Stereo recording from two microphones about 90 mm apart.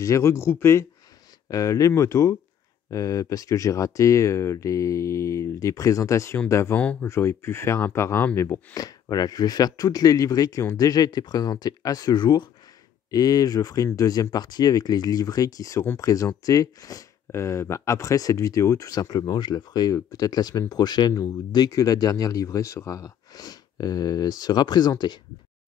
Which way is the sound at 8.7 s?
45° left (ahead or behind).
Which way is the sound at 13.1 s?
45° left (ahead or behind).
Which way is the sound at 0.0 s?
35° left (ahead or behind).